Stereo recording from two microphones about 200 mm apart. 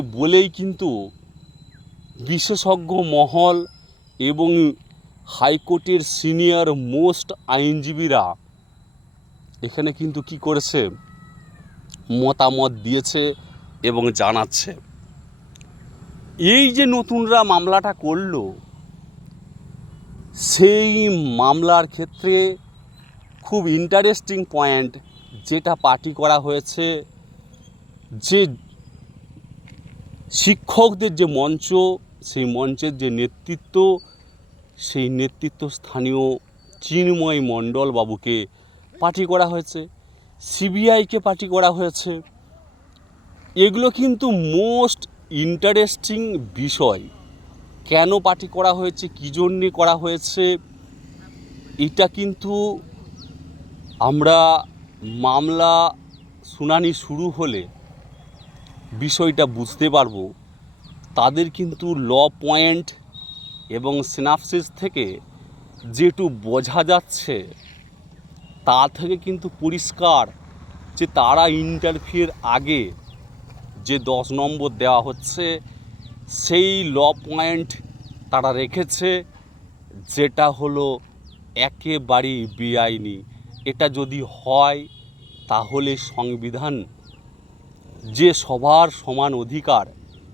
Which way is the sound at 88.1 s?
35° right (ahead or behind).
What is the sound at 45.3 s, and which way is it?
Speech, 30° right (ahead or behind).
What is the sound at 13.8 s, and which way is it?
Speech, 10° right (ahead or behind).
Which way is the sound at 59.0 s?
30° right (ahead or behind).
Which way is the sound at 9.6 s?
25° right (ahead or behind).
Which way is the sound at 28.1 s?
25° right (ahead or behind).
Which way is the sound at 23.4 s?
25° right (ahead or behind).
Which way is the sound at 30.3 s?
25° right (ahead or behind).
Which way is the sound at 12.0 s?
30° right (ahead or behind).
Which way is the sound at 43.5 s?
30° right (ahead or behind).